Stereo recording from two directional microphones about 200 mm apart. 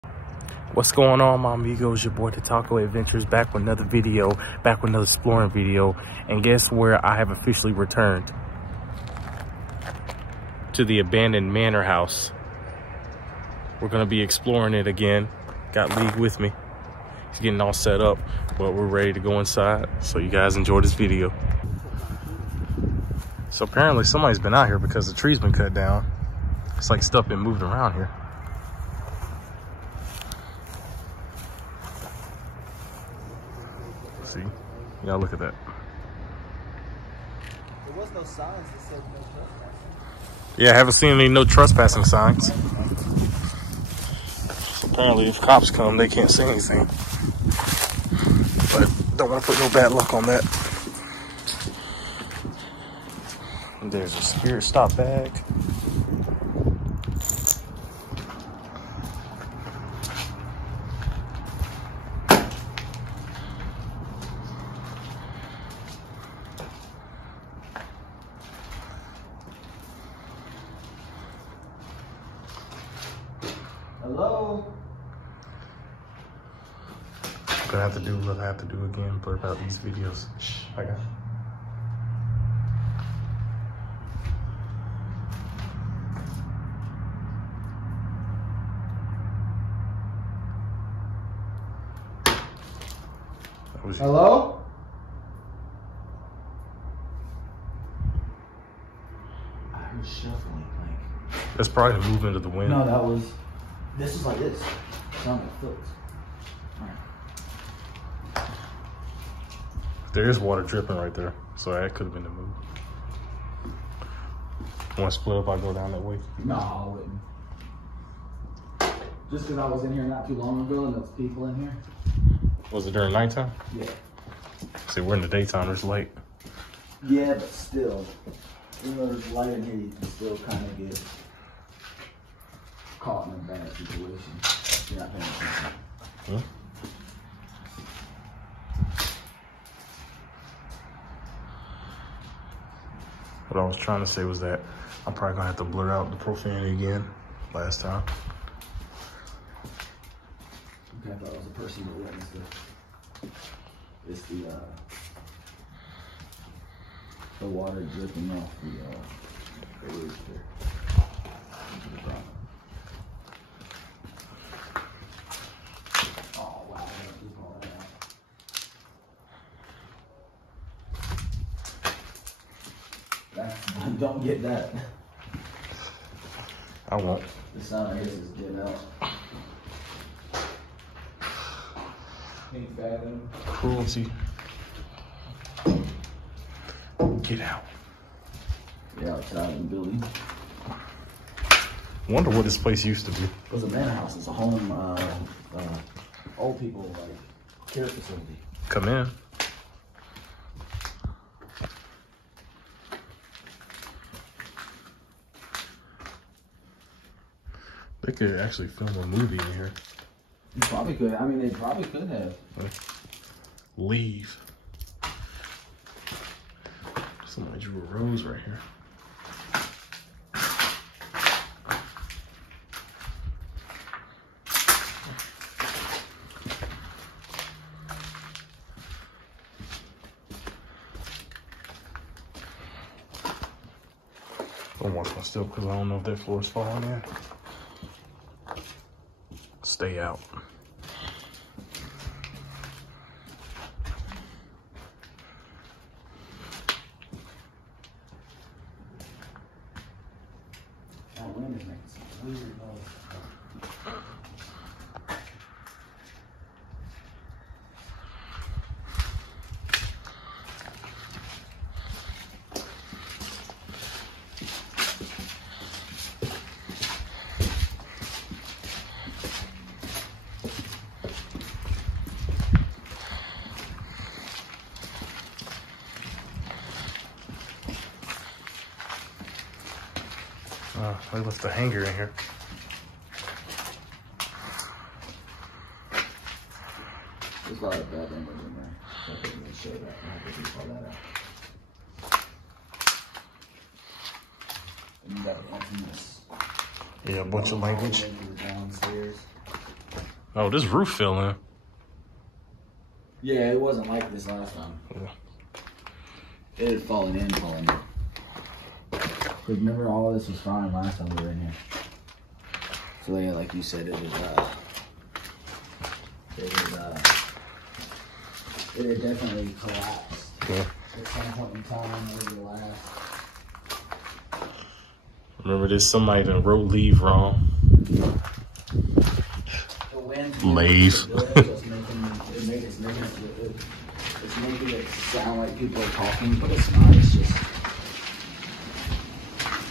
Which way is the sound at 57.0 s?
25° right (ahead or behind).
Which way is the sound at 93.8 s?
15° right (ahead or behind).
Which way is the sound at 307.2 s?
30° right (ahead or behind).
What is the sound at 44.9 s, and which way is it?
Speech, 30° right (ahead or behind).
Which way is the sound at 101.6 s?
10° right (ahead or behind).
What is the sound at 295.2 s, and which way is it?
Speech, 10° right (ahead or behind).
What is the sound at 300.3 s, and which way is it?
A man's voice, 5° right (ahead or behind).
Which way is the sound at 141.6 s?
30° right (ahead or behind).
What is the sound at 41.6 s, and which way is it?
Speech, 15° right (ahead or behind).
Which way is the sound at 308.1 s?
15° right (ahead or behind).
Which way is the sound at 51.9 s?
30° right (ahead or behind).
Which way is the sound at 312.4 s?
10° right (ahead or behind).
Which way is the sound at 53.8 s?
10° right (ahead or behind).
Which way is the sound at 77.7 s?
15° right (ahead or behind).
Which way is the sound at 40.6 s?
15° right (ahead or behind).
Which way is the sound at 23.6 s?
10° right (ahead or behind).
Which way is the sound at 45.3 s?
25° right (ahead or behind).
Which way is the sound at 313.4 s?
55° right (ahead or behind).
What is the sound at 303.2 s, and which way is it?
Speech, 55° right (ahead or behind).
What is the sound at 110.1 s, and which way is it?
Speech, 15° right (ahead or behind).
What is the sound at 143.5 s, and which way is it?
Speech, 10° right (ahead or behind).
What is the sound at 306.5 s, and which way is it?
Speech, 50° right (ahead or behind).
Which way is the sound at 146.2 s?
35° right (ahead or behind).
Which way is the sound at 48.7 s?
15° right (ahead or behind).